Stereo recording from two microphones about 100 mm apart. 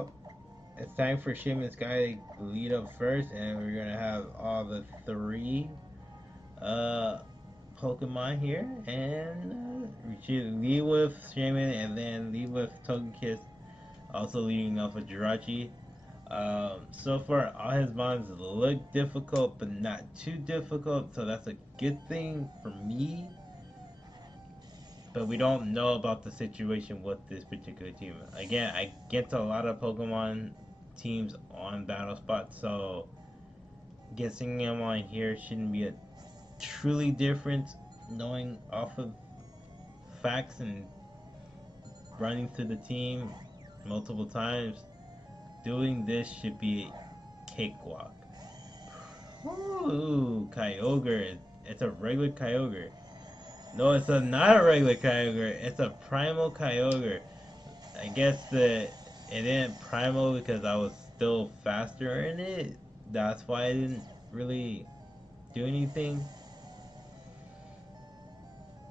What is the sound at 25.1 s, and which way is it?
Speech, 5° right (ahead or behind).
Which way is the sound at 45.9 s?
10° right (ahead or behind).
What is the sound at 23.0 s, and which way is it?
Speech, 5° right (ahead or behind).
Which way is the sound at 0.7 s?
15° right (ahead or behind).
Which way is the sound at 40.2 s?
5° right (ahead or behind).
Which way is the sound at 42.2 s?
10° right (ahead or behind).